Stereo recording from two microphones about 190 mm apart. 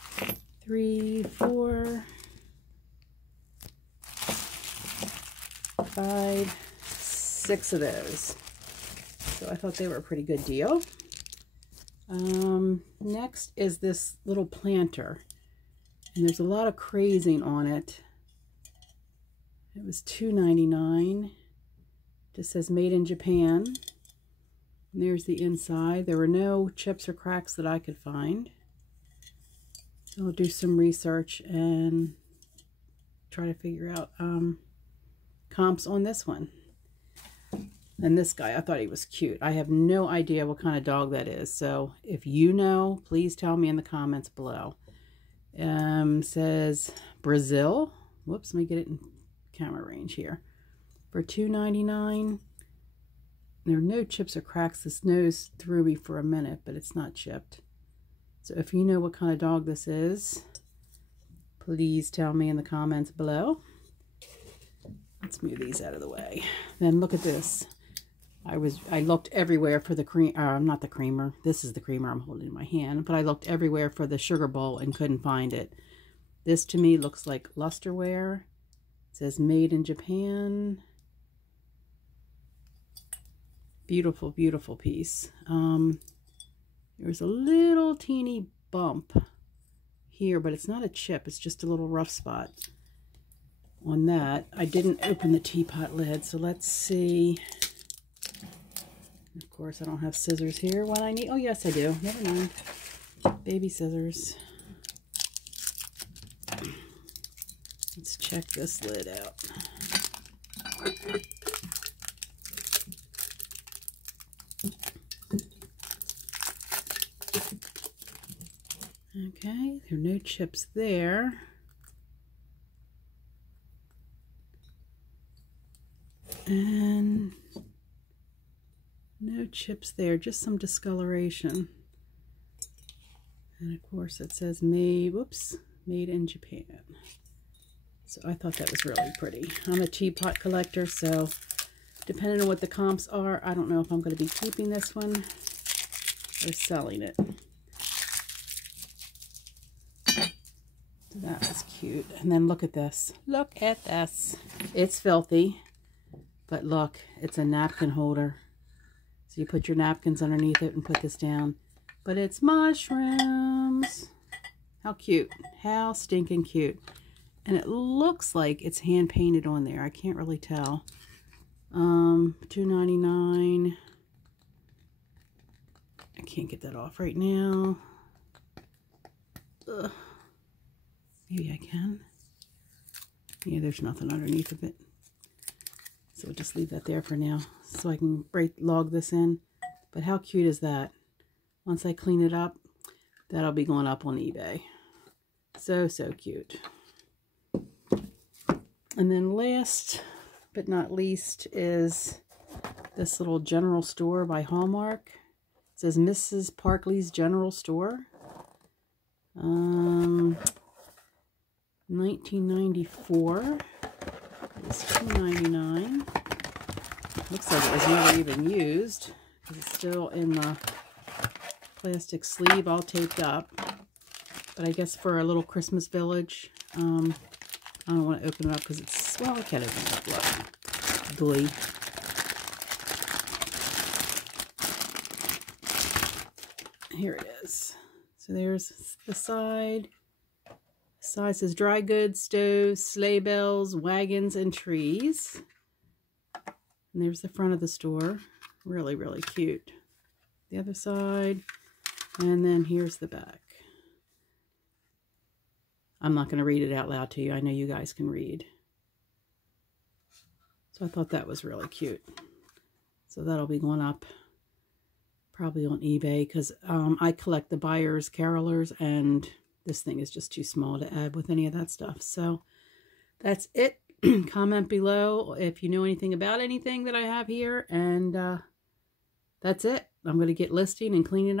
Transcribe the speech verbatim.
three, four, five, six of those. So I thought they were a pretty good deal. Um, next is this little planter, and there's a lot of crazing on it. It was two ninety-nine. Just says made in Japan. And there's the inside. There were no chips or cracks that I could find. So I'll do some research and try to figure out um, comps on this one. And this guy, I thought he was cute. I have no idea what kind of dog that is. So if you know, please tell me in the comments below. Um, says Brazil. Whoops, let me get it in camera range here. For two ninety-nine. There are no chips or cracks. This nose threw me for a minute, but it's not chipped. So if you know what kind of dog this is, please tell me in the comments below. Let's move these out of the way. Then look at this. I was I looked everywhere for the cream. Uh, not the creamer. This is the creamer I'm holding in my hand. But I looked everywhere for the sugar bowl and couldn't find it. This to me looks like lusterware. It says made in Japan. Beautiful, beautiful piece. Um, there's a little teeny bump here, but it's not a chip. It's just a little rough spot on that. I didn't open the teapot lid, so let's see. Of course, I don't have scissors here when I need. Oh, yes, I do. Never mind. Baby scissors. Let's check this lid out. Okay, there are no chips there. And no chips there, just some discoloration. And of course it says made, whoops, made in Japan. So I thought that was really pretty. I'm a teapot collector, so depending on what the comps are, I don't know if I'm going to be keeping this one or selling it. So that was cute. And then look at this. Look at this. It's filthy, but look, it's a napkin holder. So you put your napkins underneath it and put this down. But it's mushrooms. How cute. How stinking cute. And it looks like it's hand painted on there. I can't really tell. Um, two ninety-nine. I can't get that off right now. Ugh. Maybe I can. Yeah, there's nothing underneath of it. So we'll just leave that there for now so I can break, log this in. But how cute is that? Once I clean it up, that'll be going up on eBay. So, so cute. And then last but not least is this little general store by Hallmark. It says Missus Parkley's General Store. Um, nineteen ninety-four. It's two ninety-nine. Looks like it was never even used because it's still in the plastic sleeve all taped up. But I guess for a little Christmas village, um, I don't want to open it up because it's, well, I can't open it up. Look. Glee. Here it is. So there's the side. The side says dry goods, stoves, sleigh bells, wagons, and trees. And there's the front of the store. Really, really cute. The other side. And then here's the back. I'm not going to read it out loud to you. I know you guys can read. So I thought that was really cute. So that'll be going up probably on eBay because um, I collect the buyers, carolers, and this thing is just too small to add with any of that stuff. So that's it. Comment below if you know anything about anything that I have here. And uh, that's it. I'm going to get listing and cleaning up.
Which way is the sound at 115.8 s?
10° right (ahead or behind).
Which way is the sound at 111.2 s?
5° right (ahead or behind).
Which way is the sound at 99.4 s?
5° left (ahead or behind).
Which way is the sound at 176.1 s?
40° left (ahead or behind).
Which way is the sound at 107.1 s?
5° left (ahead or behind).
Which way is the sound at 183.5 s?
40° left (ahead or behind).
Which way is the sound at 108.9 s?
40° left (ahead or behind).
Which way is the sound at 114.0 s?
15° right (ahead or behind).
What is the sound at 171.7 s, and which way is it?
Speech, 30° left (ahead or behind).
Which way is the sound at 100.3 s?
40° left (ahead or behind).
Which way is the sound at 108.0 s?
35° left (ahead or behind).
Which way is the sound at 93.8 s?
35° left (ahead or behind).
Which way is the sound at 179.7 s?
35° left (ahead or behind).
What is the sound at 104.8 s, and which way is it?
Crunch, centre (ahead or behind).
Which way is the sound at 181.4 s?
40° left (ahead or behind).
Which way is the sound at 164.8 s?
30° left (ahead or behind).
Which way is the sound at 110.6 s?
5° left (ahead or behind).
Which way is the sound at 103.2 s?
35° left (ahead or behind).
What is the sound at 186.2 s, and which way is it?
Speech, 25° left (ahead or behind).